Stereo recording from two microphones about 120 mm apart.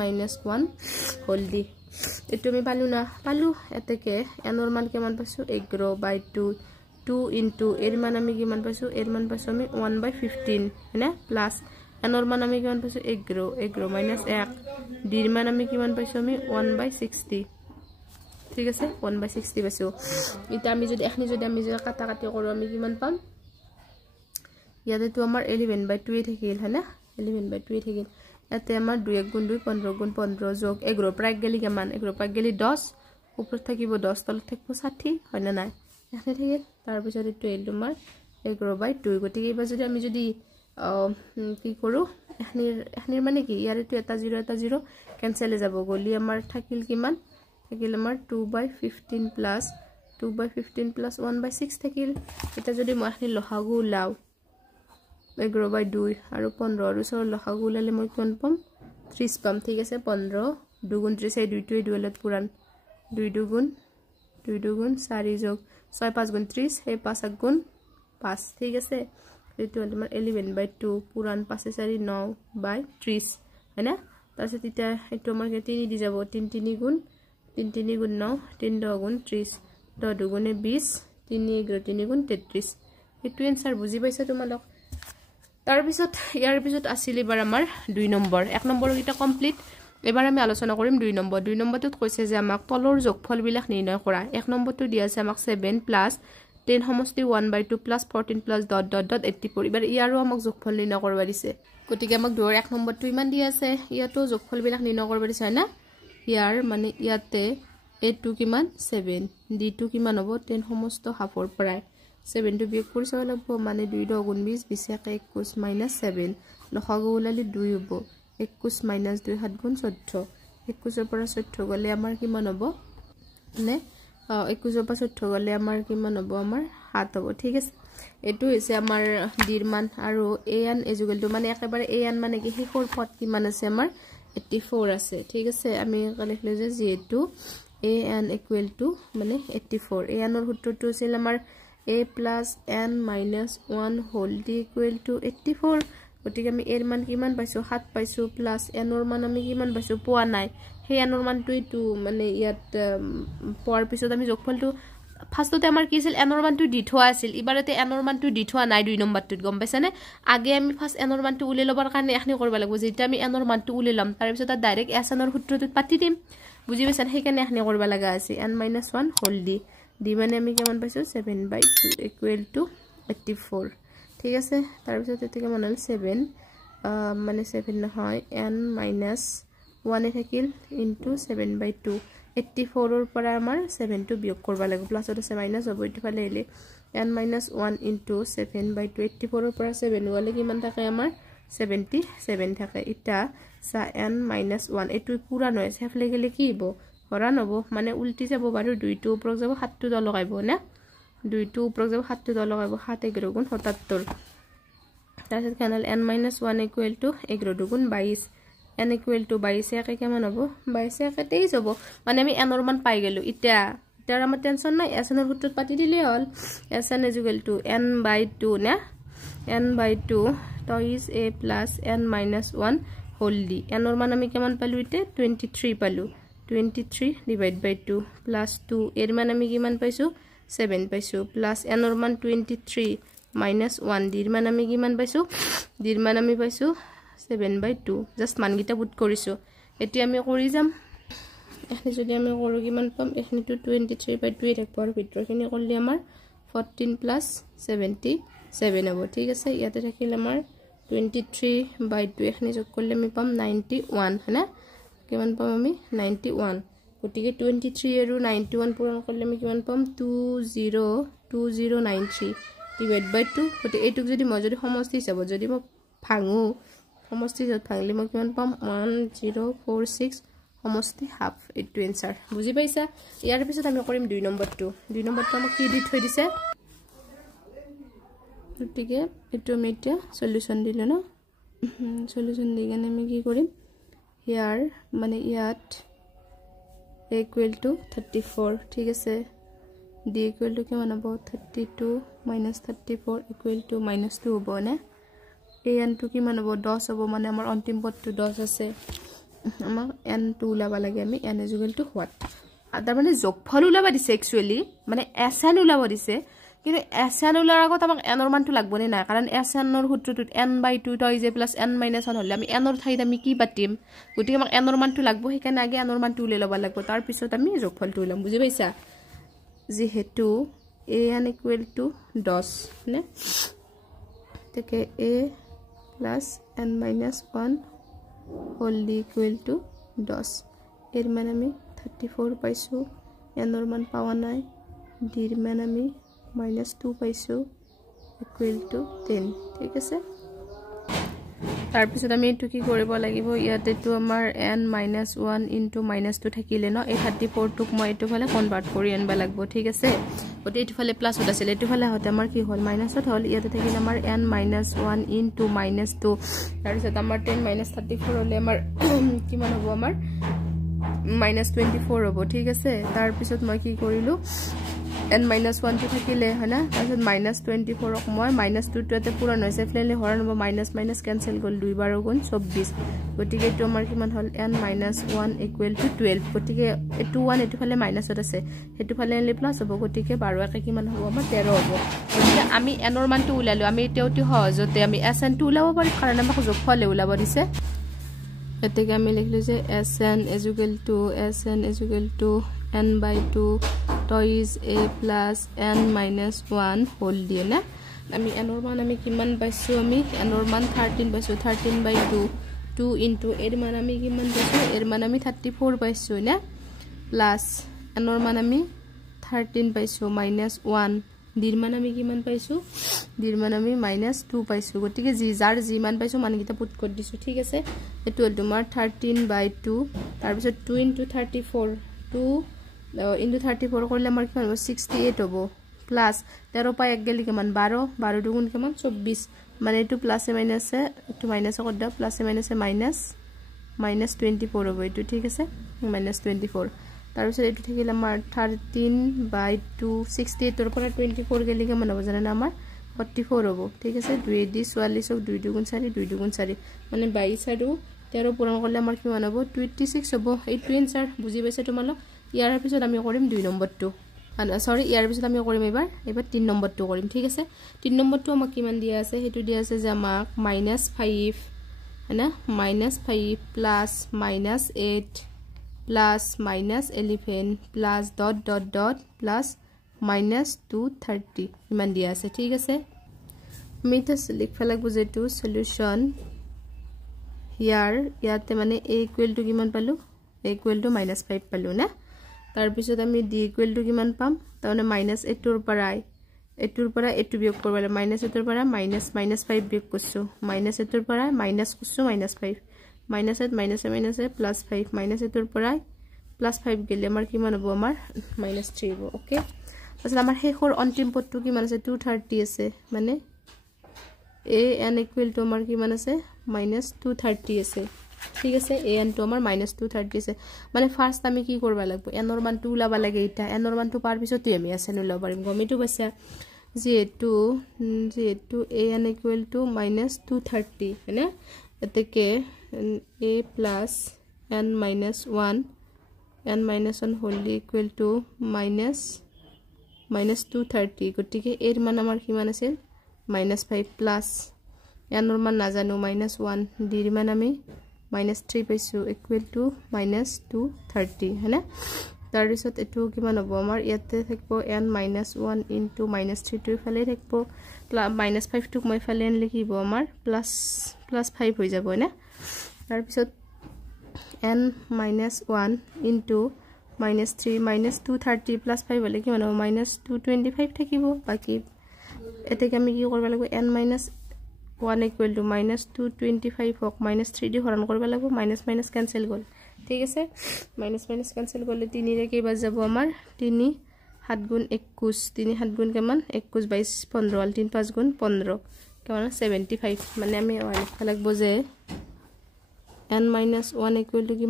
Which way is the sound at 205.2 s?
15° left (ahead or behind).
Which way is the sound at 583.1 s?
45° left (ahead or behind).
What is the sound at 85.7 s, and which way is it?
A woman's voice, 20° left (ahead or behind).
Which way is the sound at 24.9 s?
20° left (ahead or behind).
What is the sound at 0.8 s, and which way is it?
Speech, 20° left (ahead or behind).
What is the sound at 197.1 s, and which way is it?
A woman's voice, 15° left (ahead or behind).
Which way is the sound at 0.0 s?
35° left (ahead or behind).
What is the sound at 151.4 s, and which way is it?
Speech, 35° left (ahead or behind).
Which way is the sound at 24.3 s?
25° left (ahead or behind).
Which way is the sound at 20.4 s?
45° left (ahead or behind).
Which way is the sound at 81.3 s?
35° left (ahead or behind).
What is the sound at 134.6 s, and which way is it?
A woman's voice, 45° left (ahead or behind).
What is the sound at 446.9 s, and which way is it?
Speech, 45° left (ahead or behind).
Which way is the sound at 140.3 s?
25° left (ahead or behind).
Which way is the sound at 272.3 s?
45° left (ahead or behind).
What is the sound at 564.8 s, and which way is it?
Speech, 10° left (ahead or behind).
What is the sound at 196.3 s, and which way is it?
Speech, 30° left (ahead or behind).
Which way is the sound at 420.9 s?
45° left (ahead or behind).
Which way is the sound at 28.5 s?
25° left (ahead or behind).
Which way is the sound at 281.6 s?
50° left (ahead or behind).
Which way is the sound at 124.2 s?
40° left (ahead or behind).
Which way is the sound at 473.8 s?
30° left (ahead or behind).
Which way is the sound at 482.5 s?
50° left (ahead or behind).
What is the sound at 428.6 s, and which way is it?
Speech, 45° left (ahead or behind).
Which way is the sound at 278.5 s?
35° left (ahead or behind).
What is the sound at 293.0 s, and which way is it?
A woman's voice, 50° left (ahead or behind).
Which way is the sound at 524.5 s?
45° left (ahead or behind).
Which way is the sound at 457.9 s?
55° left (ahead or behind).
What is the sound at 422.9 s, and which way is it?
A woman's voice, 40° left (ahead or behind).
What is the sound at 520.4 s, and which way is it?
Speech, 65° left (ahead or behind).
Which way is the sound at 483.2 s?
20° left (ahead or behind).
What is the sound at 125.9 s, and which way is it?
A woman's voice, 40° left (ahead or behind).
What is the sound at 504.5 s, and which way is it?
A woman's voice, 30° left (ahead or behind).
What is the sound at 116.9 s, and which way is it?
Speech, 25° left (ahead or behind).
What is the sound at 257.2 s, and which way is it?
A child's voice, 40° left (ahead or behind).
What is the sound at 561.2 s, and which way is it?
Speech, 25° left (ahead or behind).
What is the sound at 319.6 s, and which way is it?
A woman's voice, 20° left (ahead or behind).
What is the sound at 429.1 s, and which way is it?
A woman's voice, 20° left (ahead or behind).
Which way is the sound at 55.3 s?
20° left (ahead or behind).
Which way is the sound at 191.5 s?
15° left (ahead or behind).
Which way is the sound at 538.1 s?
30° left (ahead or behind).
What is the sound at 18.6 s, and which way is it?
Speech, 15° left (ahead or behind).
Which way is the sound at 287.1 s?
30° left (ahead or behind).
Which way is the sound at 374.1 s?
20° left (ahead or behind).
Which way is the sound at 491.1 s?
20° left (ahead or behind).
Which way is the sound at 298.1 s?
45° left (ahead or behind).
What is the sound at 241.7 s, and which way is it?
Speech, 40° left (ahead or behind).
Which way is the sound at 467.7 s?
40° left (ahead or behind).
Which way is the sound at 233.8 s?
Centre (ahead or behind).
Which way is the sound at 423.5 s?
25° left (ahead or behind).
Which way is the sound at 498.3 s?
35° left (ahead or behind).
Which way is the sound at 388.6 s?
40° left (ahead or behind).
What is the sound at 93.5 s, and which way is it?
Speech, 10° left (ahead or behind).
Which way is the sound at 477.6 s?
25° left (ahead or behind).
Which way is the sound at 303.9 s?
15° left (ahead or behind).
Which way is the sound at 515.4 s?
50° left (ahead or behind).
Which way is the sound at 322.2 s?
45° left (ahead or behind).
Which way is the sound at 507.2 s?
55° left (ahead or behind).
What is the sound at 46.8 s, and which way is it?
Speech, 20° left (ahead or behind).